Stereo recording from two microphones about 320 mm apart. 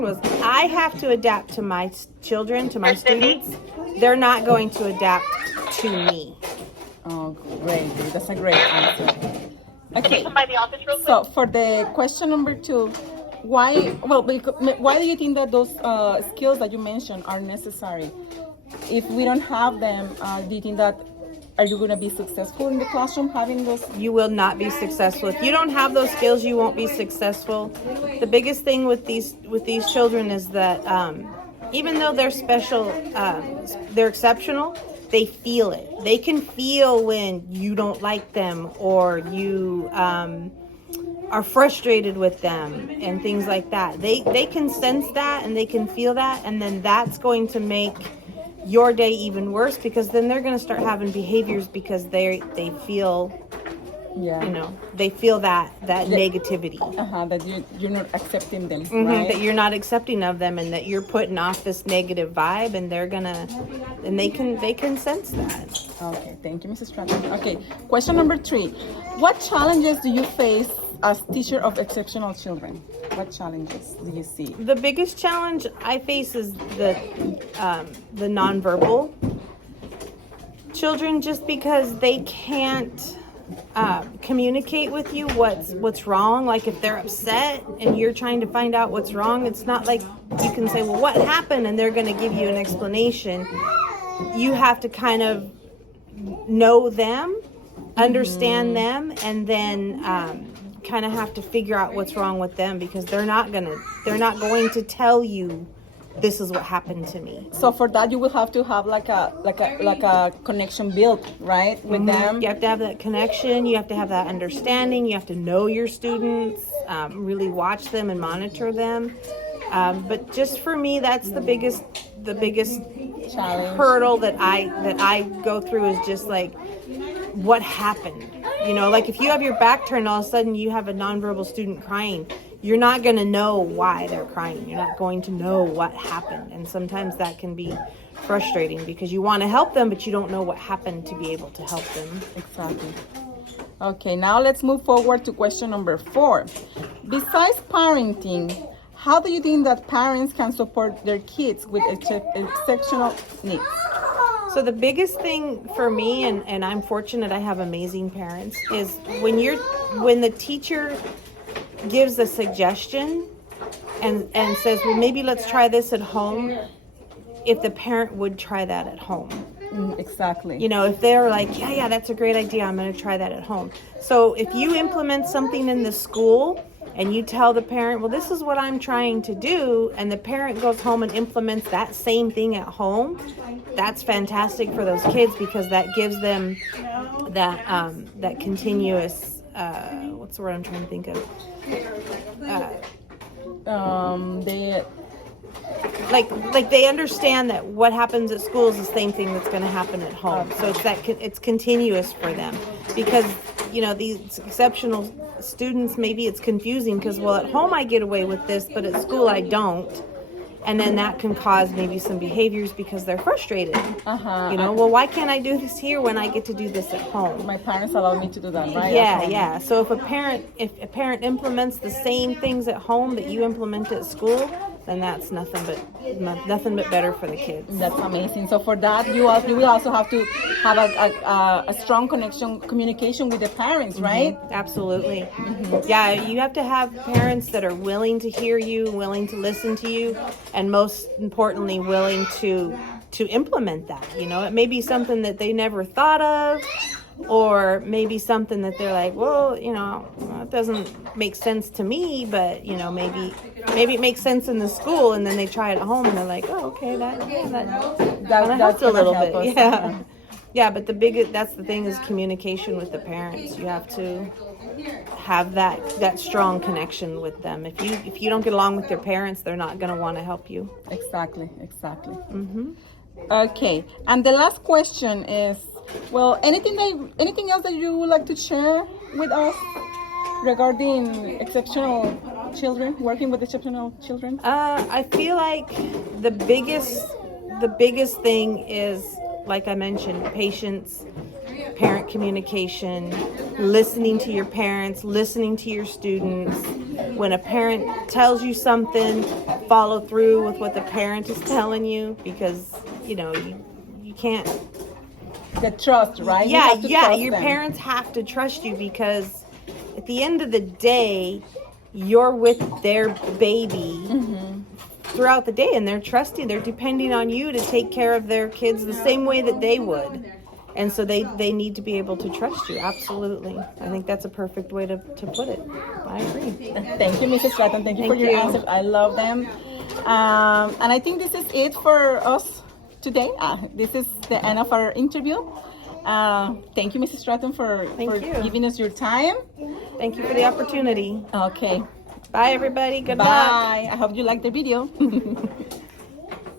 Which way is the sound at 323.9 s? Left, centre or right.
Centre.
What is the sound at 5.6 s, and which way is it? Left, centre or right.
Speech, left.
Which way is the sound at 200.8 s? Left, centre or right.
Centre.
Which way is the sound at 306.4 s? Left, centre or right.
Centre.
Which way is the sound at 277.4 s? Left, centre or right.
Centre.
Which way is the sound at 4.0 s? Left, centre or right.
Centre.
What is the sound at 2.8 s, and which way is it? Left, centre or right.
Speech, left.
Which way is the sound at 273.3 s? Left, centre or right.
Centre.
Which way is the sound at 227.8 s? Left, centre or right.
Centre.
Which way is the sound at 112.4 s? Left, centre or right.
Centre.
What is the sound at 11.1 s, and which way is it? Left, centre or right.
A woman's voice, centre.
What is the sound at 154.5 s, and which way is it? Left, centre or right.
A woman's voice, centre.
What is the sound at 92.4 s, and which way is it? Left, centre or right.
A woman's voice, centre.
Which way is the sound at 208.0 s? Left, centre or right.
Centre.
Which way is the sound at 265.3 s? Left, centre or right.
Centre.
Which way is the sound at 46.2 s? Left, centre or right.
Centre.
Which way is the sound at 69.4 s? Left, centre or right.
Centre.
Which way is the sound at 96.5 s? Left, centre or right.
Centre.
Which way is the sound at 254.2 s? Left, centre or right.
Centre.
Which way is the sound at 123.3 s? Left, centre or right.
Centre.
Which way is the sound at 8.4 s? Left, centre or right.
Left.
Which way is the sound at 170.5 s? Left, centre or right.
Centre.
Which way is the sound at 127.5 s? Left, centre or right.
Centre.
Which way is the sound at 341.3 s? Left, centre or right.
Centre.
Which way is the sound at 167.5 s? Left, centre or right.
Centre.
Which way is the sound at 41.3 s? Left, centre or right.
Centre.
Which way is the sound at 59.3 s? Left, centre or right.
Centre.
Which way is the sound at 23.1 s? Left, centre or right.
Centre.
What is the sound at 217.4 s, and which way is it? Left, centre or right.
Speech, centre.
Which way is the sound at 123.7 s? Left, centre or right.
Centre.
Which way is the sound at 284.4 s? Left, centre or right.
Centre.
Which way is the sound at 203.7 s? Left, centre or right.
Centre.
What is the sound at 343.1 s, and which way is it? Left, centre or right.
Speech, centre.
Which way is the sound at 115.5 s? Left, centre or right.
Centre.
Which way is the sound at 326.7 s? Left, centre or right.
Centre.